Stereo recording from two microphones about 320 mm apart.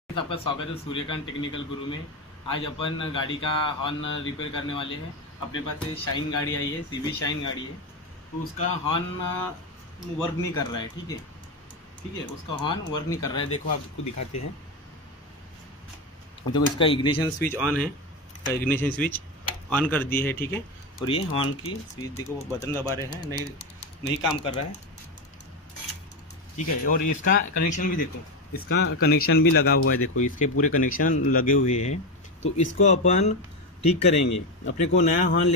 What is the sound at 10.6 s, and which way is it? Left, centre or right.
A man's voice, centre.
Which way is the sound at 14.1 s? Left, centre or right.
Left.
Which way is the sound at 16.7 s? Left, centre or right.
Centre.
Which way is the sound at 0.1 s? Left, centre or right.
Centre.